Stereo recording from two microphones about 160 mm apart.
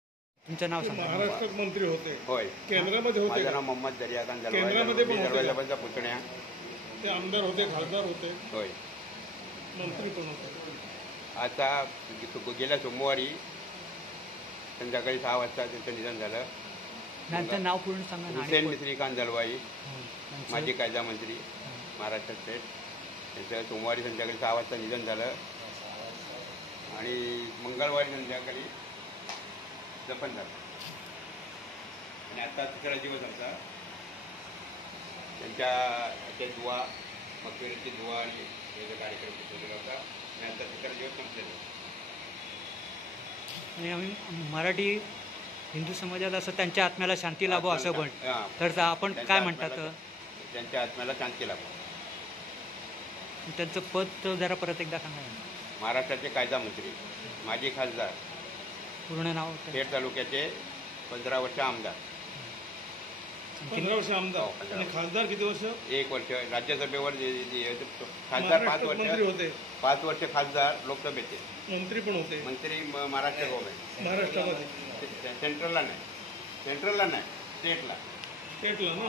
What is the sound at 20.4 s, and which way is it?
Speech, 15° left (ahead or behind).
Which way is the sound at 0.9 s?
60° right (ahead or behind).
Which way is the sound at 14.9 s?
15° left (ahead or behind).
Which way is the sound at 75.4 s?
15° left (ahead or behind).